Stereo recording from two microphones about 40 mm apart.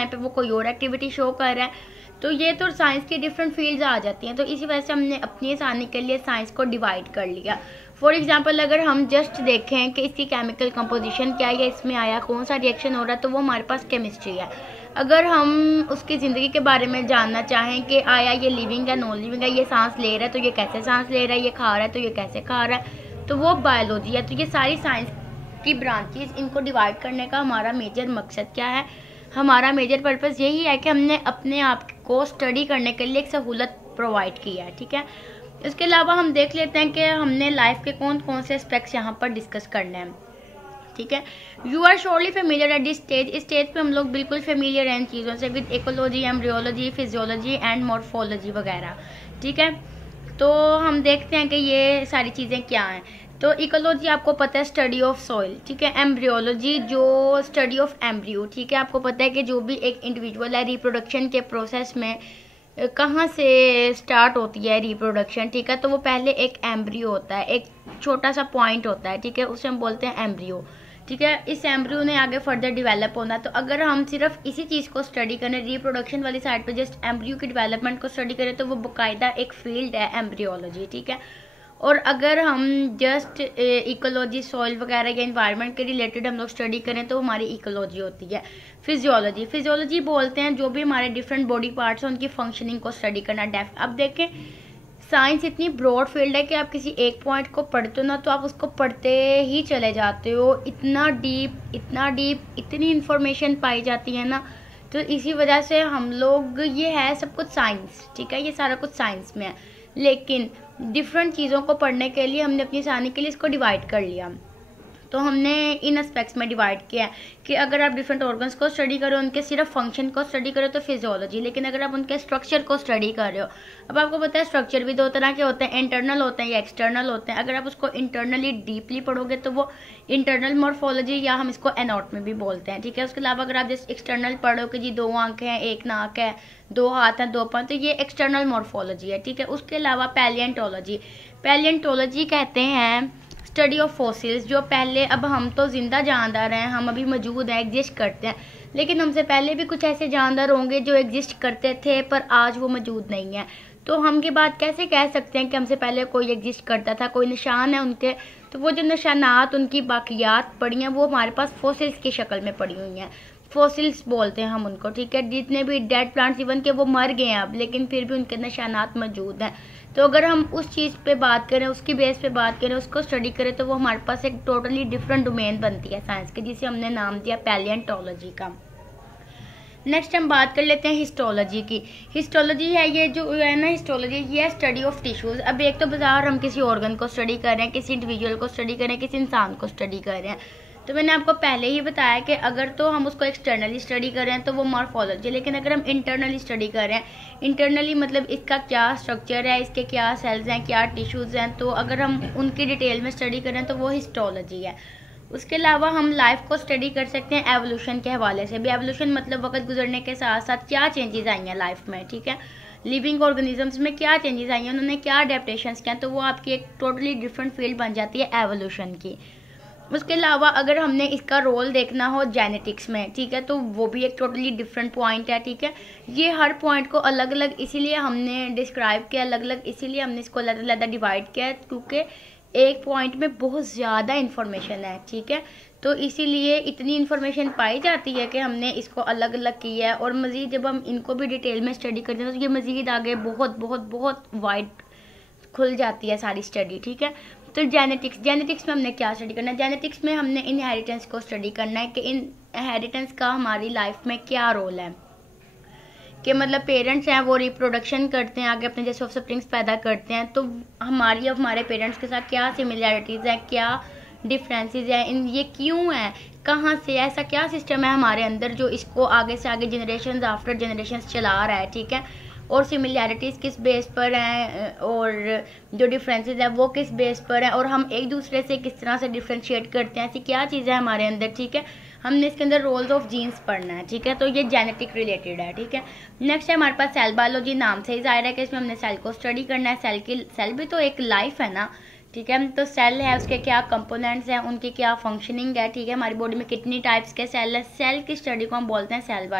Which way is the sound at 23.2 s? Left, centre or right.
Centre.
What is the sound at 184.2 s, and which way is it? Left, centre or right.
A woman's voice, centre.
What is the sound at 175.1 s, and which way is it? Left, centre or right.
A woman's voice, left.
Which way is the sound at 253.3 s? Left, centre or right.
Centre.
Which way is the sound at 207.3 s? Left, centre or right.
Centre.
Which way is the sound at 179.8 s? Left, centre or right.
Centre.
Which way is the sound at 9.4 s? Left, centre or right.
Centre.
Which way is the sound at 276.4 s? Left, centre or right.
Centre.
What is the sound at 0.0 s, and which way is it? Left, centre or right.
A woman's voice, centre.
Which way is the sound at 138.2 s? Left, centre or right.
Centre.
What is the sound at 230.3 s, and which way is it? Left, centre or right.
A woman's voice, centre.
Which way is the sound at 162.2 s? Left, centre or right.
Centre.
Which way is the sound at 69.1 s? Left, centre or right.
Centre.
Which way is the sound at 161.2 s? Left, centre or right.
Left.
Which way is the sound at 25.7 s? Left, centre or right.
Centre.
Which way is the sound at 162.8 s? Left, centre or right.
Left.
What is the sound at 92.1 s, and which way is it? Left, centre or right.
A woman's voice, centre.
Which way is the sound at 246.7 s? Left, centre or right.
Left.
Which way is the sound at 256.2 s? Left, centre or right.
Centre.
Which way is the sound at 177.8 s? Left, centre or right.
Centre.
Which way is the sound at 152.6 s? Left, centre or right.
Left.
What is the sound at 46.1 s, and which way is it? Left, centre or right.
A woman's voice, centre.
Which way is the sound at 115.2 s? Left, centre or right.
Centre.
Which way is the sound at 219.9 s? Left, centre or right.
Centre.